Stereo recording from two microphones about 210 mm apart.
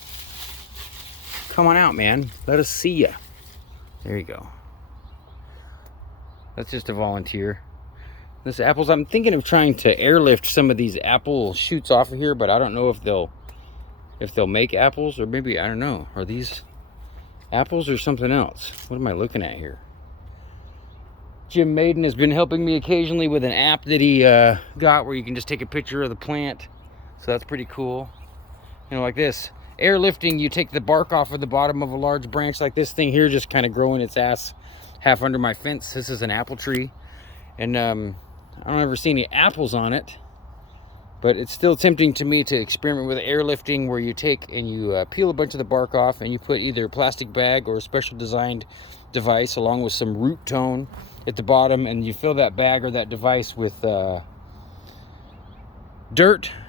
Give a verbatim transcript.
Come on out, man. Let us see ya. There you go. That's just a volunteer. This apples, I'm thinking of trying to airlift some of these apple shoots off of here, but I don't know if they'll if they'll make apples, or maybe, I don't know. Are these apples or something else? What am I looking at here? Jim Maiden has been helping me occasionally with an app that he uh, got where you can just take a picture of the plant. So that's pretty cool. You know, like this. Airlifting, you take the bark off of the bottom of a large branch, like this thing here, just kind of growing its ass half under my fence. This is an apple tree. And um, I don't ever see any apples on it. But it's still tempting to me to experiment with airlifting, where you take and you uh, peel a bunch of the bark off, and you put either a plastic bag or a special designed device along with some root tone at the bottom, and you fill that bag or that device with uh, dirt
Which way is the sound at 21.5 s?
30° left (ahead or behind).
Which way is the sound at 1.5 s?
40° left (ahead or behind).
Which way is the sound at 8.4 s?
30° left (ahead or behind).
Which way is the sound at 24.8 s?
20° left (ahead or behind).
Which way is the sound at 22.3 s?
10° left (ahead or behind).